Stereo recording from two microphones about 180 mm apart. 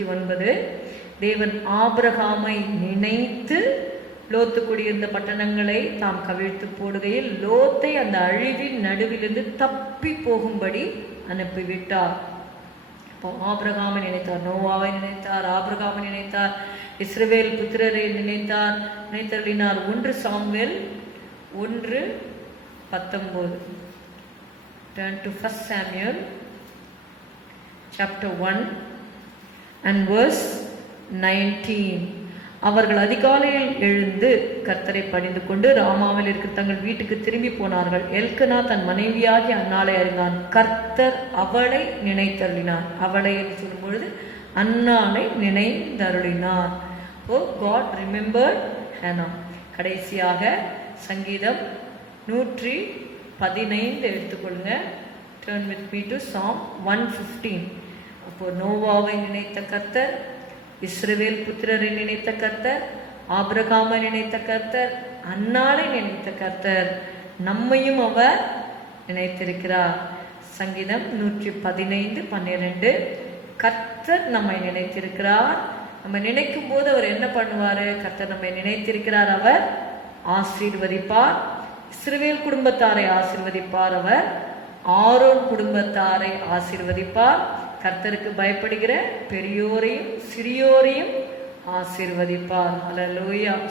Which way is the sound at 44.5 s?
50° right (ahead or behind).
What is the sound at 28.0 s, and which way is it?
Speech, 50° right (ahead or behind).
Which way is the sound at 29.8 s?
50° right (ahead or behind).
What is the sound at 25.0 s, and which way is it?
Speech, 55° right (ahead or behind).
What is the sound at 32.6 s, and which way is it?
Speech, 55° right (ahead or behind).